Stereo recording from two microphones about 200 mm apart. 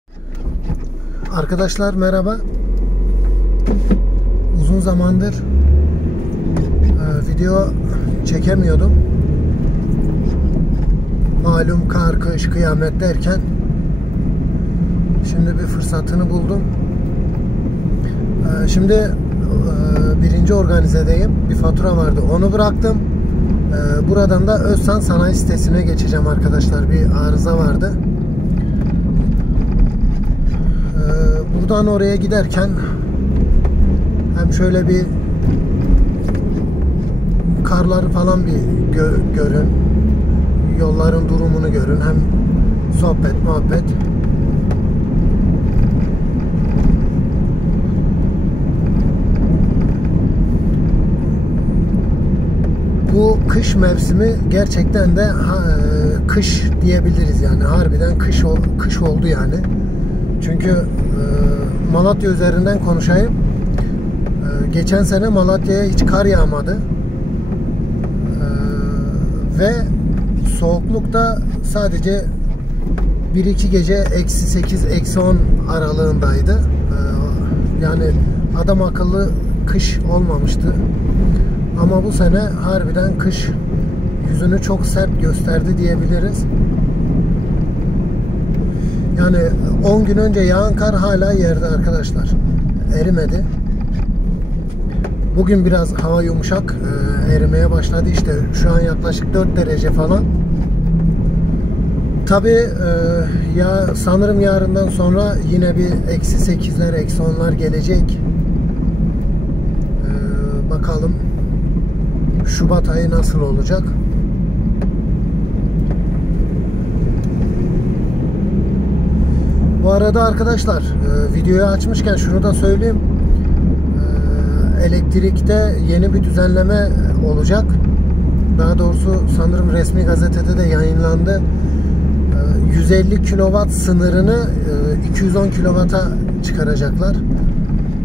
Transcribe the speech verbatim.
Arkadaşlar merhaba. Uzun zamandır e, video çekemiyordum. Malum kar, kış, kıyamet derken şimdi bir fırsatını buldum. E, şimdi e, birinci organizedeyim. Bir fatura vardı. Onu bıraktım. E, buradan da Özsan Sanayi sitesine geçeceğim arkadaşlar. Bir arıza vardı. Buradan oraya giderken hem şöyle bir karları falan bir gö görün, yolların durumunu görün, hem sohbet muhabbet. Bu kış mevsimi gerçekten de ha, e, kış diyebiliriz yani, harbiden kış ol kış oldu yani. Çünkü e, Malatya üzerinden konuşayım. E, geçen sene Malatya'ya hiç kar yağmadı. E, ve soğuklukta sadece bir iki gece eksi sekiz eksi on aralığındaydı. E, yani adam akıllı kış olmamıştı. Ama bu sene harbiden kış yüzünü çok sert gösterdi diyebiliriz. Yani on gün önce yağan kar hala yerde arkadaşlar. Erimedi. Bugün biraz hava yumuşak. E, erimeye başladı. İşte şu an yaklaşık dört derece falan. Tabi e, ya sanırım yarından sonra yine bir eksi sekizler, eksi onlar gelecek. E, bakalım Şubat ayı nasıl olacak? Bu arada arkadaşlar e, videoyu açmışken şunu da söyleyeyim. E, elektrikte yeni bir düzenleme olacak. Daha doğrusu sanırım resmi gazetede de yayınlandı. E, yüz elli kilowatt sınırını e, iki yüz on kilowatt'a çıkaracaklar.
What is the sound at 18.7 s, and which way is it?
Speech, 20° left (ahead or behind).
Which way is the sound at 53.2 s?
20° left (ahead or behind).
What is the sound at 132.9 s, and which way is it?
Speech, 20° left (ahead or behind).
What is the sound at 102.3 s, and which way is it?
Speech, 20° left (ahead or behind).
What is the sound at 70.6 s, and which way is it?
Speech, 25° left (ahead or behind).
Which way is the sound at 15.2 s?
20° left (ahead or behind).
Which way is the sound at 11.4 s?
20° left (ahead or behind).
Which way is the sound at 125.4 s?
20° left (ahead or behind).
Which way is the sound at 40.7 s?
20° left (ahead or behind).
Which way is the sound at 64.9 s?
20° left (ahead or behind).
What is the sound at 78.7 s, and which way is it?
Speech, 25° left (ahead or behind).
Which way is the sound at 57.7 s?
20° left (ahead or behind).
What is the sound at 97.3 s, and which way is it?
Speech, 25° left (ahead or behind).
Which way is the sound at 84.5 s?
25° left (ahead or behind).